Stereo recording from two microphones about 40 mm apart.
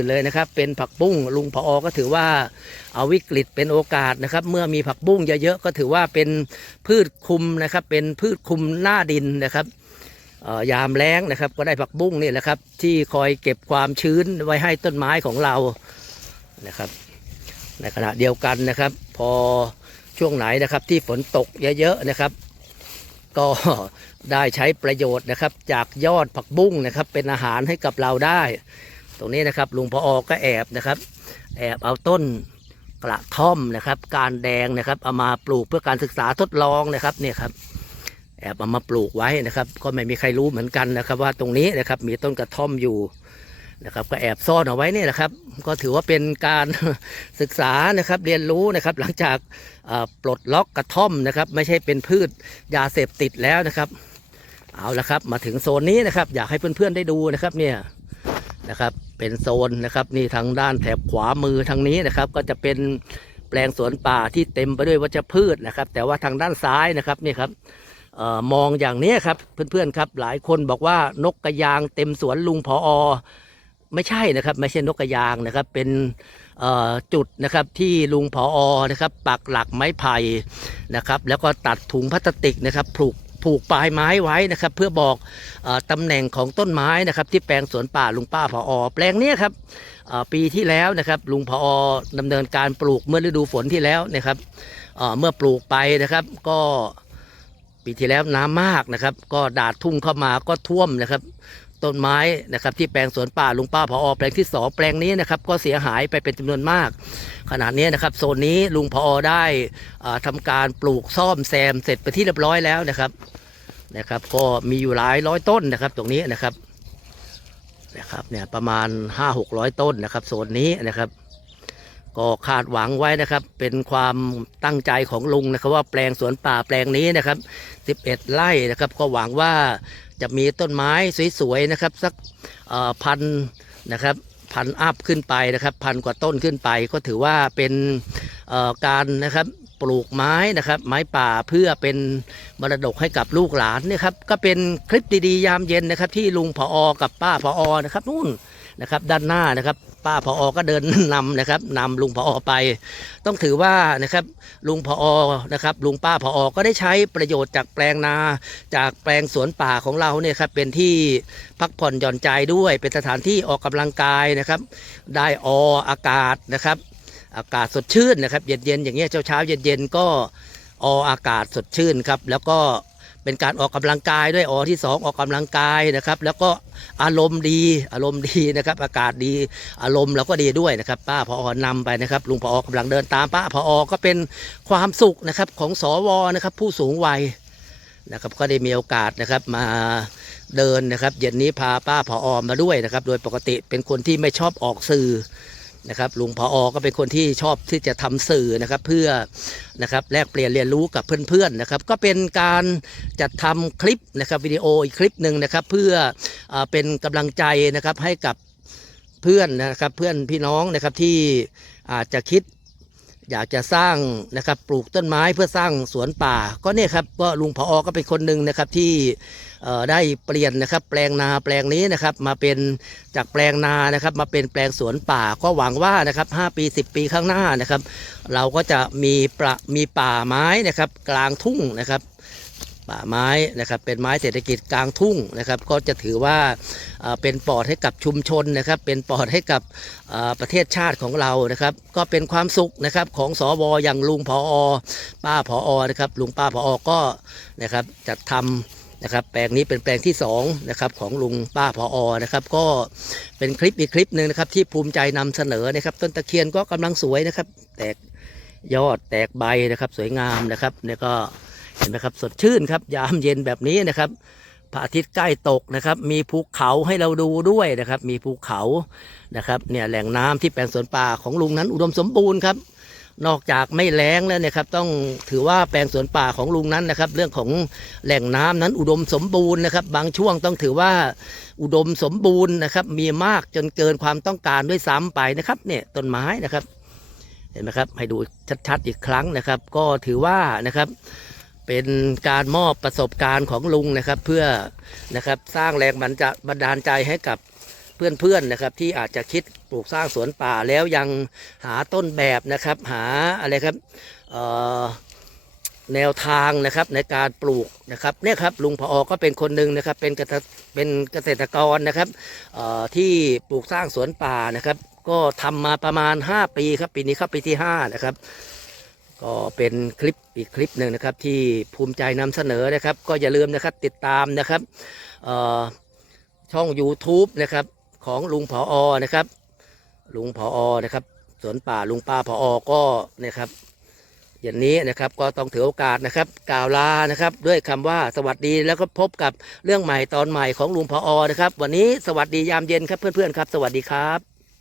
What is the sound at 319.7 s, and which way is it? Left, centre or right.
Speech, right.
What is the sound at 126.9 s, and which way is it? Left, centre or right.
Speech, centre.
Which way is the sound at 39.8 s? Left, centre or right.
Right.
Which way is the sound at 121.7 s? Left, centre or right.
Right.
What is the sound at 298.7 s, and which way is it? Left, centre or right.
Speech, centre.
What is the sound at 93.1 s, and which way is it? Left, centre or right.
Speech, right.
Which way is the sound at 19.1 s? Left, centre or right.
Centre.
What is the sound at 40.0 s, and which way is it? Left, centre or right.
Speech, centre.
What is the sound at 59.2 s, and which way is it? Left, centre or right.
Speech, centre.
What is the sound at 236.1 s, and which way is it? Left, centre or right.
Speech, right.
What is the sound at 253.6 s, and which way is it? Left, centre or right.
Speech, right.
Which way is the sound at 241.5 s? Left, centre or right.
Right.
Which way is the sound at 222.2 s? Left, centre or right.
Centre.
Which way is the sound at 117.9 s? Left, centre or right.
Right.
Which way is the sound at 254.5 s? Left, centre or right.
Right.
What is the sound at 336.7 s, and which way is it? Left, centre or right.
Speech, centre.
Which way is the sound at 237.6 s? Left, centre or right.
Right.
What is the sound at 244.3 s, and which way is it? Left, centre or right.
Speech, centre.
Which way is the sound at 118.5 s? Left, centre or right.
Right.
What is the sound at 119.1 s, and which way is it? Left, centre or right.
Speech, right.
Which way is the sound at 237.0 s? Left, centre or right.
Right.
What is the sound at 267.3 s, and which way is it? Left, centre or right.
Speech, left.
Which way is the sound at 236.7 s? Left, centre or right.
Right.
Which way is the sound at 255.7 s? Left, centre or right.
Centre.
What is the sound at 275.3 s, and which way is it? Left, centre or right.
Speech, right.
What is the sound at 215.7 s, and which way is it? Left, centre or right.
Speech, right.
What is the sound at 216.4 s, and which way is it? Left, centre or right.
A man's voice, right.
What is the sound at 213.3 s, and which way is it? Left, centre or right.
A man's voice, right.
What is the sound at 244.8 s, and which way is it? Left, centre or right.
Speech, centre.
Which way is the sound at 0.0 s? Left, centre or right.
Centre.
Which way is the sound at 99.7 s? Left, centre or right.
Right.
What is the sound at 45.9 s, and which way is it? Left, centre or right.
Speech, centre.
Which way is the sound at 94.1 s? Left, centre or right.
Centre.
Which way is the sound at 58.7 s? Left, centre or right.
Right.